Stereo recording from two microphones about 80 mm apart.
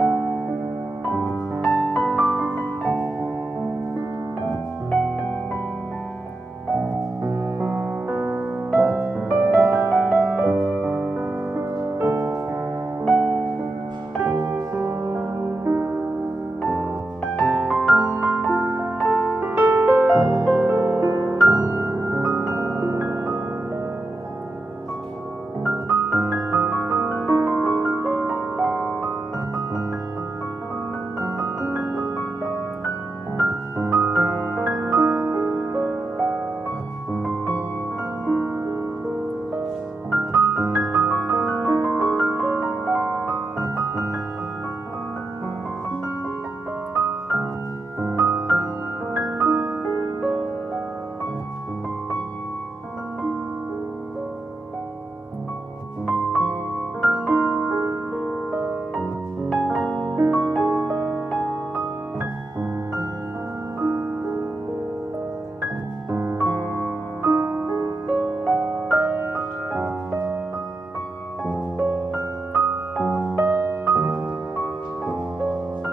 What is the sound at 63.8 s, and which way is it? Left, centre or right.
Music, right.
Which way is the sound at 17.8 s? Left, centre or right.
Centre.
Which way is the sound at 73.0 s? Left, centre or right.
Right.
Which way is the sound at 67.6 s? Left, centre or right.
Centre.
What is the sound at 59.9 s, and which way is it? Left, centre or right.
Music, right.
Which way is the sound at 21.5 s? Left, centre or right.
Right.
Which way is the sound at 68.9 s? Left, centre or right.
Right.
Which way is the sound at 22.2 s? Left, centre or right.
Right.